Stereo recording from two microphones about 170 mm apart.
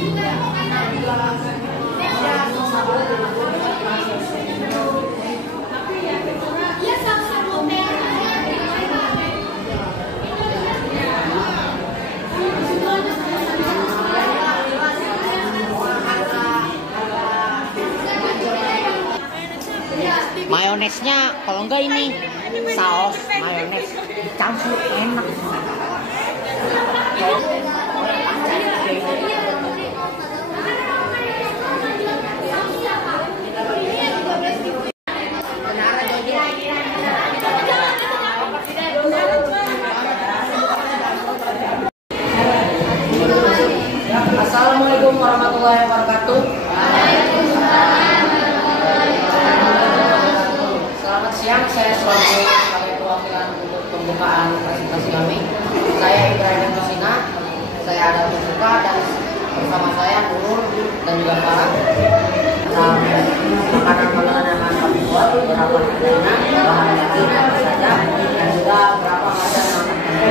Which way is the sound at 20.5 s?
35° left (ahead or behind).